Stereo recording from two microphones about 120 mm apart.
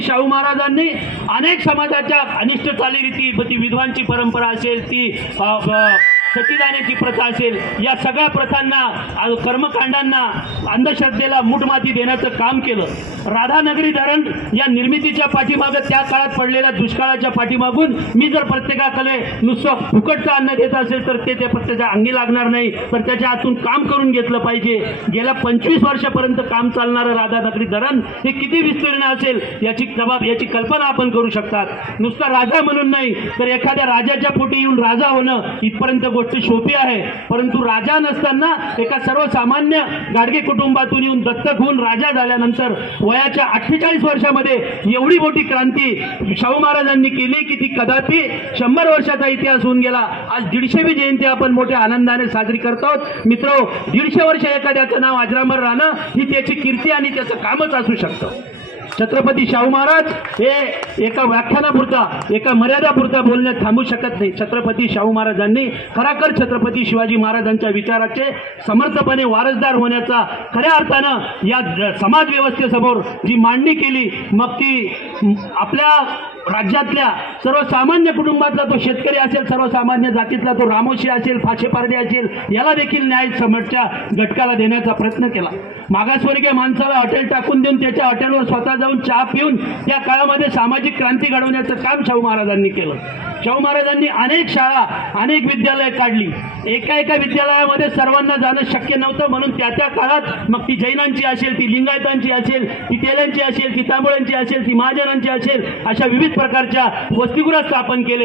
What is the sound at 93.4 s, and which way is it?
A man's voice, 45° left (ahead or behind).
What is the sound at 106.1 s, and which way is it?
A man's voice, 45° left (ahead or behind).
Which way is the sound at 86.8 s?
45° left (ahead or behind).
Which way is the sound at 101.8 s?
45° left (ahead or behind).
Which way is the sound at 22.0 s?
55° left (ahead or behind).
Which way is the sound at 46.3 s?
55° left (ahead or behind).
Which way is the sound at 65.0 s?
45° left (ahead or behind).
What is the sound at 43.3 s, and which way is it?
A man's voice, 45° left (ahead or behind).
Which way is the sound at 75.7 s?
55° left (ahead or behind).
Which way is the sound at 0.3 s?
45° left (ahead or behind).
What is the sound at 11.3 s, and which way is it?
A man's voice, 45° left (ahead or behind).